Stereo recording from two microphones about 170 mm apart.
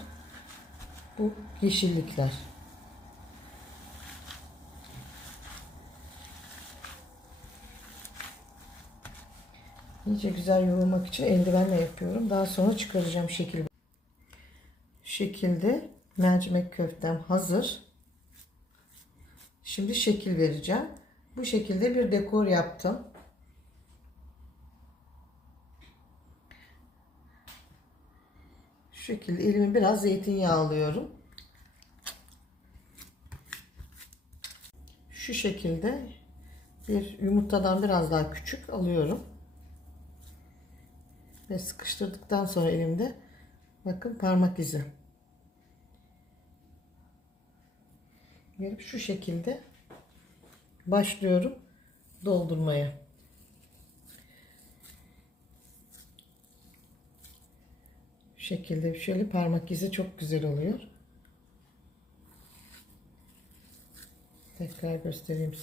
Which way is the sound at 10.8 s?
25° left (ahead or behind).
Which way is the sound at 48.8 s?
40° left (ahead or behind).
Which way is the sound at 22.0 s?
55° left (ahead or behind).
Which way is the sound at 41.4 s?
55° left (ahead or behind).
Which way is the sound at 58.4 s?
50° left (ahead or behind).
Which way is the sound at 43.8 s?
60° left (ahead or behind).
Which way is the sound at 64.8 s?
45° left (ahead or behind).